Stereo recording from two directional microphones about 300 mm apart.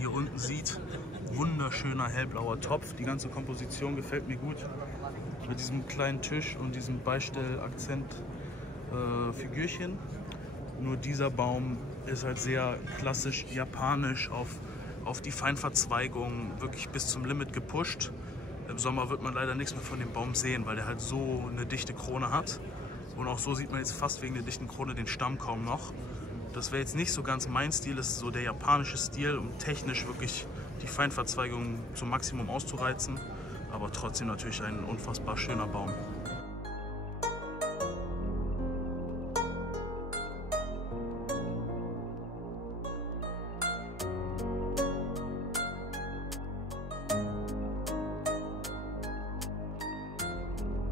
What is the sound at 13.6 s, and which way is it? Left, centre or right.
Speech, centre.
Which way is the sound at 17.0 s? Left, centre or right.
Centre.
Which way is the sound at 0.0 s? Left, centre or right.
Centre.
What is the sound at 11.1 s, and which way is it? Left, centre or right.
Speech, centre.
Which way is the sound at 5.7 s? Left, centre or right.
Centre.